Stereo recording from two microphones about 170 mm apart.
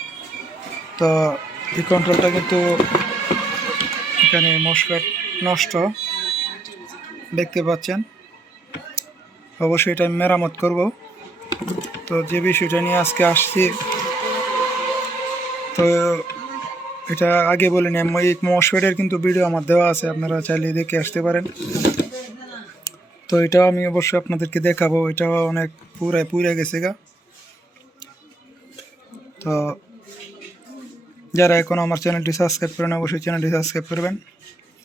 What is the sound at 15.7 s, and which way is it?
Speech, 15° left (ahead or behind).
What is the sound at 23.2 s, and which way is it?
Speech, 20° left (ahead or behind).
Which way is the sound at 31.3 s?
15° left (ahead or behind).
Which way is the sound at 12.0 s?
15° left (ahead or behind).